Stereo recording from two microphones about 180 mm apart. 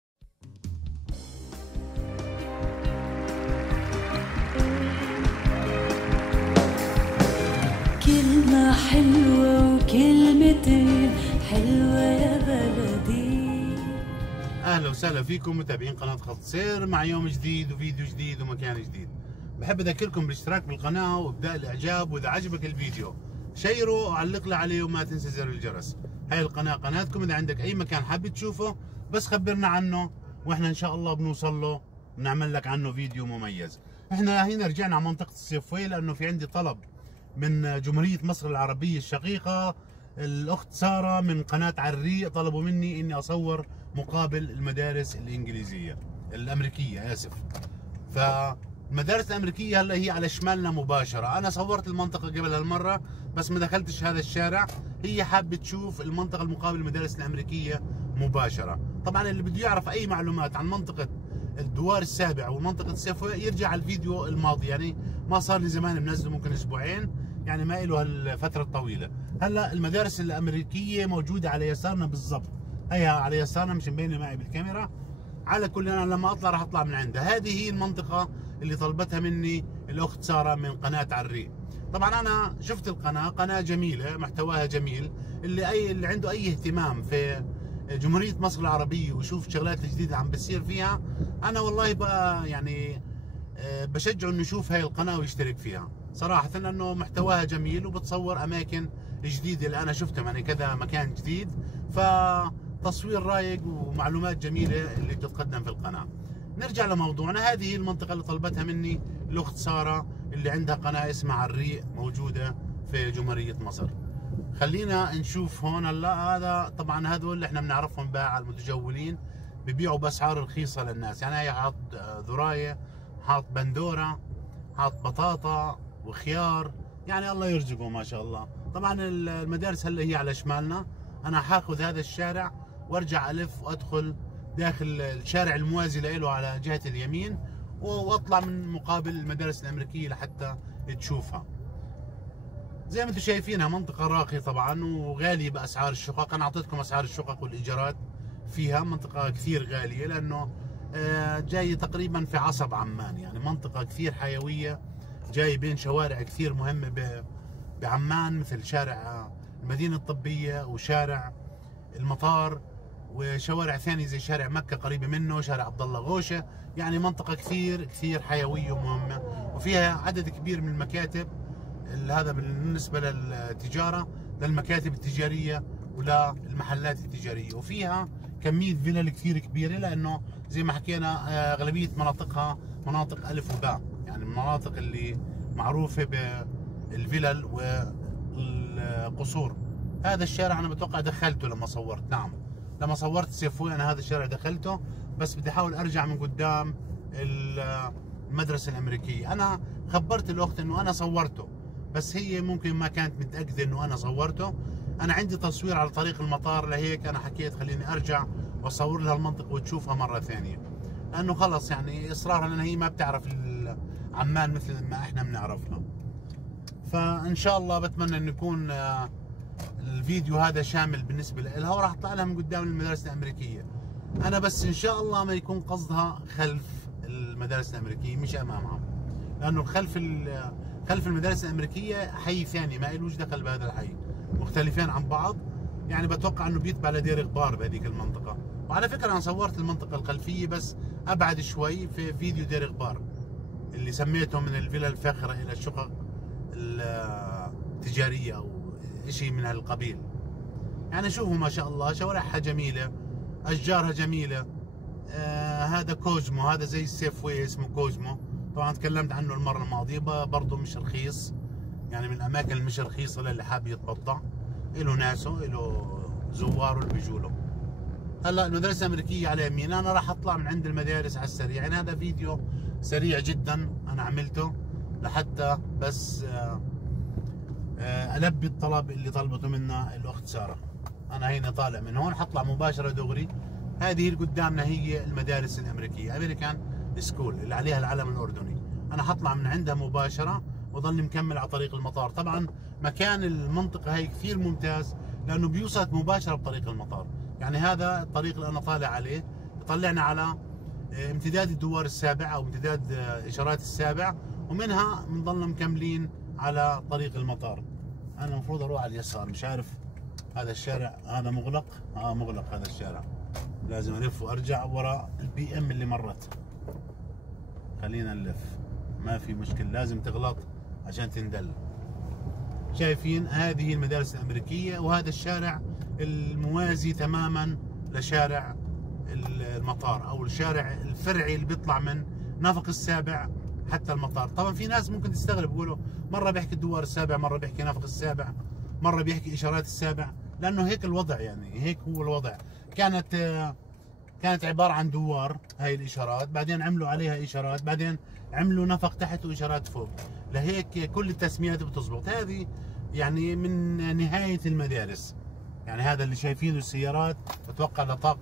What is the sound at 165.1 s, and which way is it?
A man's voice, 70° left (ahead or behind).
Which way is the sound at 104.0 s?
70° left (ahead or behind).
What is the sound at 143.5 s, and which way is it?
A man's voice, 70° left (ahead or behind).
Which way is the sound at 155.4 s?
65° left (ahead or behind).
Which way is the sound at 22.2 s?
70° left (ahead or behind).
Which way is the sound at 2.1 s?
Centre (ahead or behind).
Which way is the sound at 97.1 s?
70° left (ahead or behind).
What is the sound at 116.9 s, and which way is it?
Speech, 70° left (ahead or behind).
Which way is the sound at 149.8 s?
70° left (ahead or behind).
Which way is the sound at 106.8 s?
70° left (ahead or behind).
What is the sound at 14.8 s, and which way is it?
Speech, 65° left (ahead or behind).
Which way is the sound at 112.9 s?
65° left (ahead or behind).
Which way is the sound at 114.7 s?
70° left (ahead or behind).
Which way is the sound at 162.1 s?
70° left (ahead or behind).